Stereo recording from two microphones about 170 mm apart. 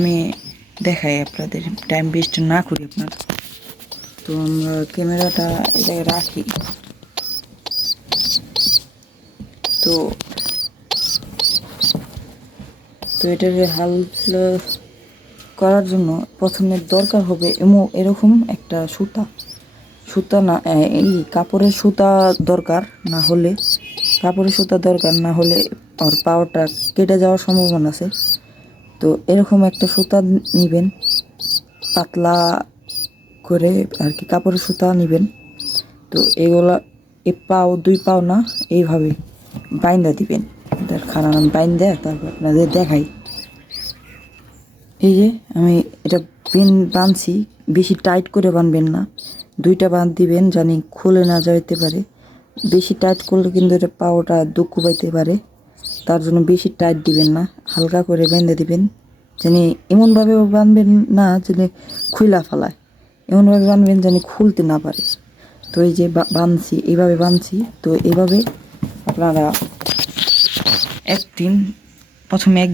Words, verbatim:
আমি দেখাই আপনাদের, টাইম ওয়েস্ট না করি আপনার। তো আমরা ক্যামেরাটা এই জায়গায় রাখি। তো তো এটার হাল করার জন্য প্রথমে দরকার হবে এমন এরকম একটা সুতা সুতা না এই কাপড়ের সুতা দরকার না হলে কাপড়ের সুতা দরকার না হলে ওর পাওয়ারটা কেটে যাওয়ার সম্ভাবনা আছে। তো এরকম একটা সুতা নেবেন, পাতলা করে আর কি কাপড়ের সুতা নেবেন। তো এগুলা এই পাও দুই পাও না এইভাবে বাইন্দা দিবেন। তার খারাপ আমি বাইন্দা তারপর আপনাদের দেখাই। এই যে আমি এটা পেন বাঁধছি, বেশি টাইট করে বাঁধবেন না, দুইটা বাঁধ দিবেন জানি খুলে না যাইতে পারে। বেশি টাইট করলে কিন্তু এটা পাওটা দুঃখ পাইতে পারে, তার জন্য বেশি টাইট দিবেন না, হালকা করে বেঁধে দিবেন। জানি এমনভাবে বাঁধবেন না যেন খুইলা ফেলায়, এমনভাবে বাঁধবেন জানি খুলতে না পারে। তো এই যে বাঁধছি, এইভাবে বাঁধছি। তো এইভাবে আপনারা একদিন প্রথমে এক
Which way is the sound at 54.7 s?
15° left (ahead or behind).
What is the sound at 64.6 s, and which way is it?
Speech, centre (ahead or behind).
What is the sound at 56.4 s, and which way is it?
Speech, 30° left (ahead or behind).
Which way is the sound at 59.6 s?
5° left (ahead or behind).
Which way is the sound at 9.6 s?
Centre (ahead or behind).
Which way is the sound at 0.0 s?
20° left (ahead or behind).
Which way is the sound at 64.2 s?
10° left (ahead or behind).